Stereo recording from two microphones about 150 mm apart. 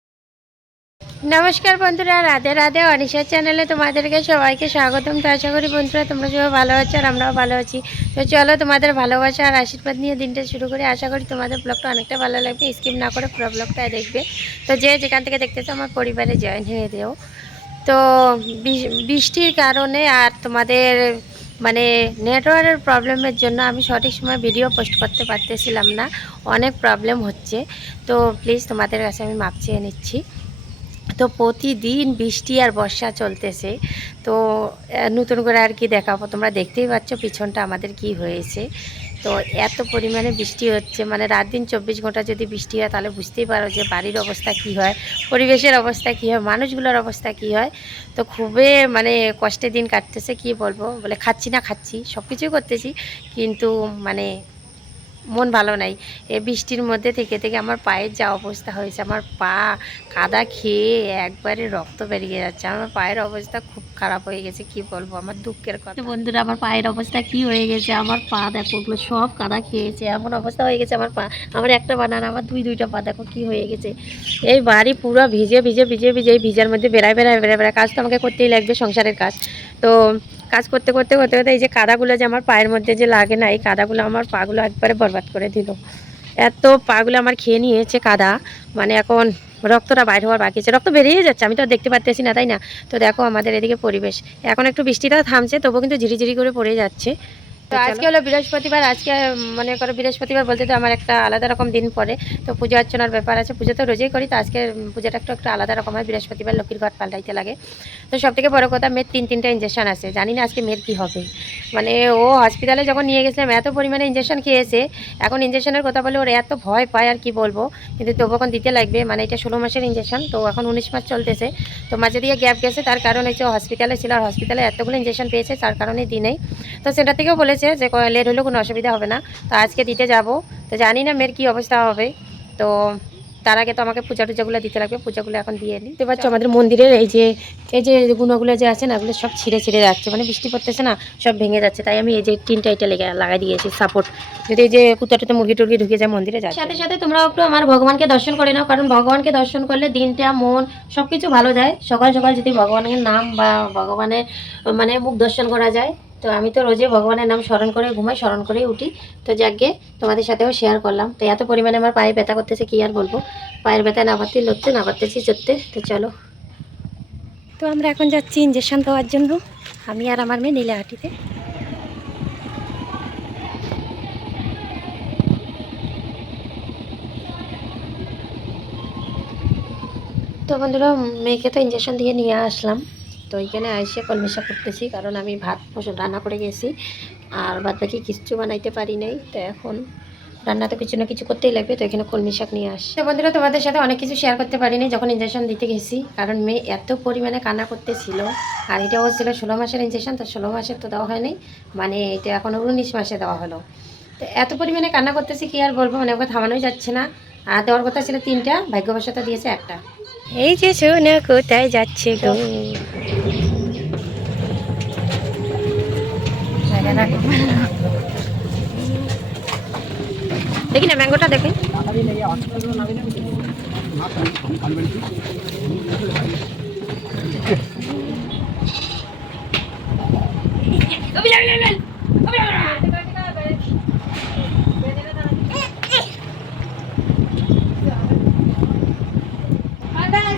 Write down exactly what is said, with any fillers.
नमस्कार बंधुरा राधे राधे अनिशा चैनले तुम्हादेरके सबाइके स्वागतम। तो आशा करी बंधुरा तुम्हारा सबाई भालो आछो और आमराओ भालो आछि। तो चलो तुम्हादेर भालोबासा और आशीर्वाद निये दिनटा शुरू करी। आशा करी तुम्हादेर ब्लगटा अनेकटा भालो लागबे, स्किप ना करे पुरो ब्लगटा देखबे। तो जे जेखान थेके देखतेछो आमार परिवारे जয়েন হয়ে যেও। तो বৃষ্টির কারণে আর তোমাদের মানে নেটওয়ার্কের প্রবলেমের জন্য আমি সঠিক সময় ভিডিও পোস্ট করতে পারতেছিলাম না, অনেক প্রবলেম হচ্ছে। তো প্লিজ তোমাদের কাছে আমি মাপ চেয়ে নিচ্ছি। তো প্রতিদিন বৃষ্টি আর বর্ষা চলতেছে, তো নতুন করে আর কি দেখাবো, তোমরা দেখতেই পাচ্ছ পিছনটা আমাদের কি হয়েছে। তো এত পরিমাণে বৃষ্টি হচ্ছে, মানে রাত দিন চব্বিশ ঘন্টা যদি বৃষ্টি হয় তাহলে বুঝতেই পারো যে বাড়ির অবস্থা কি হয়, পরিবেশের অবস্থা কি হয়, মানুষগুলোর অবস্থা কি হয়। তো খুবই মানে কষ্টের দিন কাটতেছে, কি বলবো, বলে খাচ্ছি না খাচ্ছি সব কিছুই করতেছি কিন্তু মানে মন ভালো নাই। এই বৃষ্টির মধ্যে থেকে থেকে আমার পায়ের যা অবস্থা হয়েছে, আমার পা কাদা খেয়ে একবারে রক্ত বেরিয়ে যাচ্ছে। আমার পায়ের অবস্থা খুব খারাপ হয়ে গেছে, কি বলবো, আমার দুঃখের কথা। বন্ধুরা আমার পায়ের অবস্থা কি হয়ে গেছে, আমার পা দেখো ওগুলো সব কাদা খেয়েছে, এমন অবস্থা হয়ে গেছে আমার পা। আমার একটা পা না, আমার দুই দুইটা পা দেখো কি হয়ে গেছে। এই বাড়ি পুরো ভিজে ভিজে ভিজে ভিজে ভিজার মধ্যে বেড়ায় বেড়ায় বেড়ায় বেড়ায় কাজ তো আমাকে করতেই লাগবে, সংসারের কাজ। তো কাজ করতে করতে করতে করতে এই যে কাদাগুলো যে আমার পায়ের মধ্যে যে লাগে না, এই কাদাগুলো আমার পাগুলো একবারে বরবাদ করে দিল। এত পাগুলো আমার খেয়ে নিয়েছে কাদা, মানে এখন রক্তটা বাইরে হওয়ার বাকি আছে, রক্ত বেরিয়ে যাচ্ছে, আমি তো দেখতে পারতেছি না, তাই না? তো দেখো আমাদের এদিকে পরিবেশ, এখন একটু বৃষ্টিটা থামছে, তবুও কিন্তু ঝিরিঝিরি করে পড়ে যাচ্ছে। তো আজকে হলো বৃহস্পতিবার, আজকে মনে করো বৃহস্পতিবার বলতে তো আমার একটা আলাদা রকম দিন পড়ে, তো পূজা অর্চনার ব্যাপার আছে। পুজো তো রোজই করি, তো আজকে পূজাটা একটু একটু আলাদা রকম হয়, বৃহস্পতিবার লক্ষ্মীর ঘট পাল্টাইতে লাগে। তো সব থেকে বড়ো কথা, মেয়ের তিন তিনটা ইঞ্জেকশন আছে, জানি না আজকে মেয়ের কী হবে। মানে ও হসপিটালে যখন নিয়ে গেছিলাম এত পরিমাণে ইঞ্জেকশন খেয়েছে, এখন ইঞ্জেকশনের কথা বলে ওর এত ভয় পায় আর কি বলবো, কিন্তু তবু এখন দিতে লাগবে। মানে এটা ষোলো মাসের ইঞ্জেকশন, তো এখন উনিশ মাস চলতেছে। তো মাঝে দিয়ে গ্যাপ গেছে, তার কারণ হচ্ছে হসপিটালে ছিল, আর হসপিটালে এতগুলো ইঞ্জেকশন পেয়েছে, তার কারণে দিই নেই। তো সেটা থেকেও বলেছে যে লেট হলেও কোনো অসুবিধা হবে না, তো আজকে দিতে যাব। তো জানি না মেয়ের কী অবস্থা হবে, তো তার আগে তো আমাকে পূজা টুজাগুলো দিতে লাগবে, পূজাগুলো এখন দিয়ে নিই। দেখতে পাচ্ছ আমাদের মন্দিরের এই যে এই যে গুণগুলো যে আছে না, ওগুলো সব ছিঁড়ে ছিঁড়ে যাচ্ছে, মানে বৃষ্টি পড়তেছে না, সব ভেঙে যাচ্ছে। তাই আমি এই যে টিনটা এটা লেগে লাগাই দিয়েছি সাপোর্ট, যদি এই যে কুত্তাটাতে মুরগি টুরগি ঢুকে যায় মন্দিরে যায়। সাথে সাথে তোমরাও একটু আমার ভগবানকে দর্শন করে নাও, কারণ ভগবানকে দর্শন করলে দিনটা মন সব কিছু ভালো যায়। সকাল সকাল যদি ভগবানের নাম বা ভগবানের মানে মুখ দর্শন করা যায়, তো আমি তো রোজে ভগবানের নাম স্মরণ করে ঘুমাই, স্মরণ করেই উঠি। তো যাকে তোমাদের সাথেও শেয়ার করলাম। তো এত পরিমাণে আমার পায়ে ব্যথা করতেছে, কি আর বলবো, পায়ের ব্যথা না পারতে লড়তে না পারতেছি চড়তে। তো চলো, তো আমরা এখন যাচ্ছি ইঞ্জেকশন দেওয়ার জন্য, আমি আর আমার মেয়ে নীলাহাটিতে। তো বন্ধুরা মেয়েকে তো ইঞ্জেকশন দিয়ে নিয়ে আসলাম। তো এইখানে এসে কলমেশা করতেছি, কারণ আমি ভাত রান্না করে গেছি আর বাদ বাকি কিচ্ছু বানাইতে পারি নাই। তো এখন রান্না তো কিছু না কিছু করতেই লাগবে, তো এখানে কলমি শাক নিয়ে আসি। তো বন্ধুরা তোমাদের সাথে অনেক কিছু শেয়ার করতে পারিনি যখন ইঞ্জেকশন দিতে গেছি, কারণ মেয়ে এত পরিমাণে কান্না করতেছিল। আর এটা হচ্ছিল ষোলো মাসের ইঞ্জেকশন, তো ষোলো মাসের তো দেওয়া হয়নি, মানে এটা এখন উনিশ মাসে দেওয়া হলো। তো এত পরিমাণে কান্না করতেছি, কি আর বলবো, মানে ওকে থামানোই যাচ্ছে না। আর দেওয়ার কথা ছিল তিনটা, ভাগ্যবশত দিয়েছে একটা। এই যে সোনা কোথায় যাচ্ছে গো, দেখি না ম্যাঙ্গোটা দেখি।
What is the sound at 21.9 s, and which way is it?
Speech, centre (ahead or behind).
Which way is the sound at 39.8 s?
15° right (ahead or behind).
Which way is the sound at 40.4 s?
5° left (ahead or behind).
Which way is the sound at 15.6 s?
5° right (ahead or behind).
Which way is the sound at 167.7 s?
Centre (ahead or behind).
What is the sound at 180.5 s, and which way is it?
Speech, 5° left (ahead or behind).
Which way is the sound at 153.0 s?
10° left (ahead or behind).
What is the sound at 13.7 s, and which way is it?
Speech, 5° left (ahead or behind).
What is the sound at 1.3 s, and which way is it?
Speech, 10° left (ahead or behind).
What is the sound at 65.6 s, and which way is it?
Speech, 5° left (ahead or behind).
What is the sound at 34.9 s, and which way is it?
Speech, centre (ahead or behind).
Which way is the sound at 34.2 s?
15° right (ahead or behind).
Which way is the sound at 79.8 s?
15° left (ahead or behind).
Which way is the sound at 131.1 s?
10° left (ahead or behind).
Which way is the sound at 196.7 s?
5° left (ahead or behind).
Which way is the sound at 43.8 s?
Centre (ahead or behind).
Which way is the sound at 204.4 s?
5° left (ahead or behind).